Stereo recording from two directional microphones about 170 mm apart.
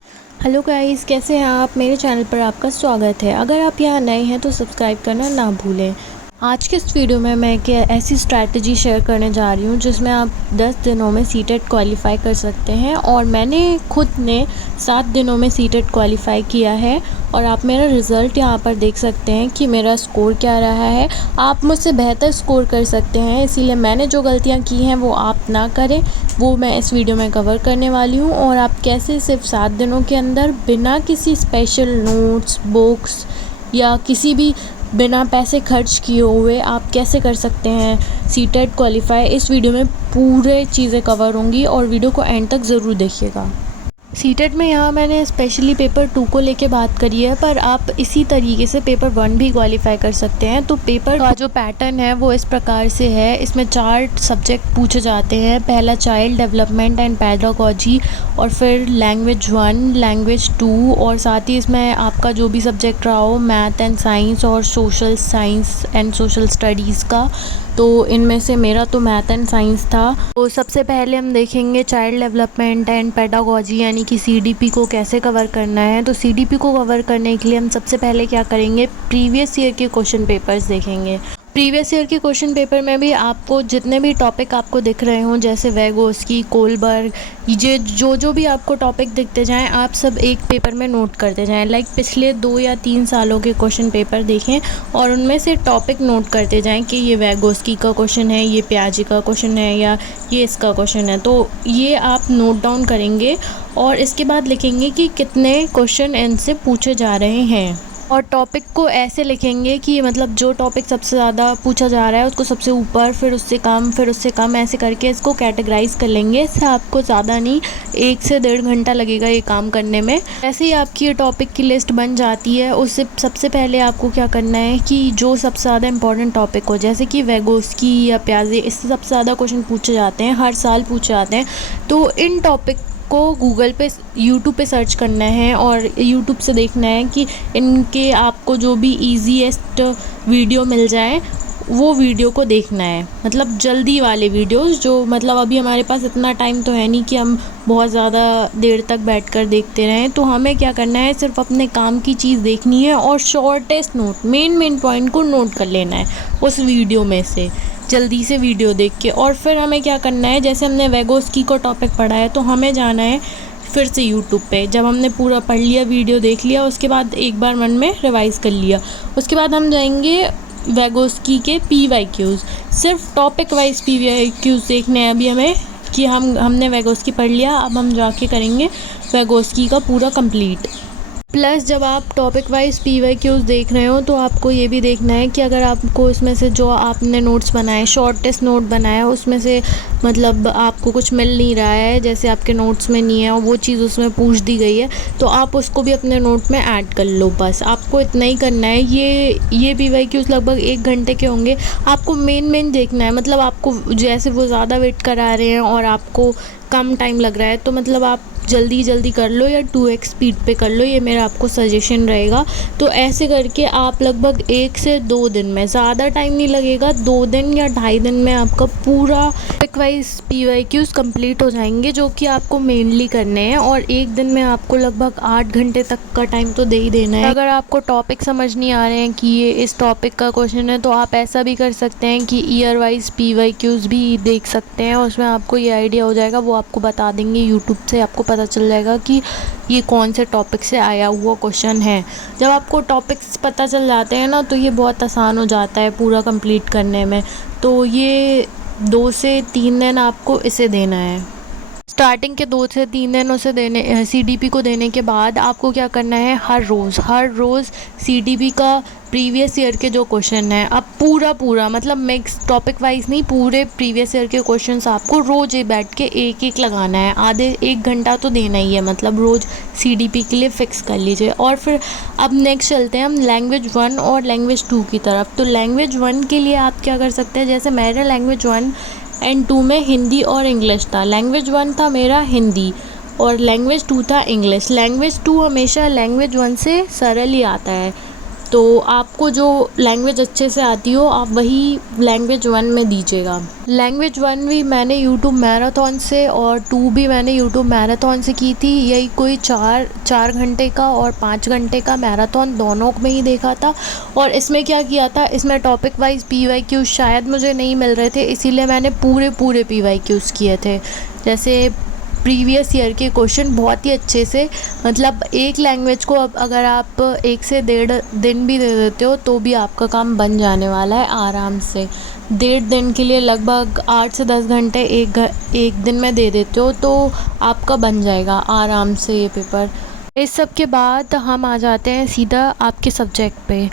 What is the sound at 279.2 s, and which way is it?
A woman's voice, 40° right (ahead or behind).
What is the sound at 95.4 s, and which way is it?
Speech, 50° right (ahead or behind).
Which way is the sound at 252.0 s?
65° right (ahead or behind).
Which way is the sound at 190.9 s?
45° right (ahead or behind).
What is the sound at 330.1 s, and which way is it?
A woman's voice, 60° right (ahead or behind).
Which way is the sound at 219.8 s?
60° right (ahead or behind).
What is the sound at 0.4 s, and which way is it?
A woman's voice, 45° right (ahead or behind).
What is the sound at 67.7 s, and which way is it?
Speech, 30° right (ahead or behind).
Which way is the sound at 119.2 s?
45° right (ahead or behind).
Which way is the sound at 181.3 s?
50° right (ahead or behind).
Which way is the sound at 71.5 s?
50° right (ahead or behind).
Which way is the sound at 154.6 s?
35° right (ahead or behind).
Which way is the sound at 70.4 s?
55° right (ahead or behind).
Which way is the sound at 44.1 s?
50° right (ahead or behind).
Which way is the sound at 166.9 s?
40° right (ahead or behind).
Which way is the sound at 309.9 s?
45° right (ahead or behind).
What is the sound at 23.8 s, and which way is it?
Speech, 25° right (ahead or behind).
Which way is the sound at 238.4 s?
50° right (ahead or behind).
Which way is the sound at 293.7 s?
55° right (ahead or behind).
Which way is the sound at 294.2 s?
35° right (ahead or behind).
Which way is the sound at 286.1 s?
50° right (ahead or behind).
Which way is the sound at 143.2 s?
45° right (ahead or behind).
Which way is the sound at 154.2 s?
20° right (ahead or behind).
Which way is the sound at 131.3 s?
45° right (ahead or behind).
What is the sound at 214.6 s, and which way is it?
Speech, 45° right (ahead or behind).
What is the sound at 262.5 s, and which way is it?
Speech, 50° right (ahead or behind).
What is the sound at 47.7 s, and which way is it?
Speech, 40° right (ahead or behind).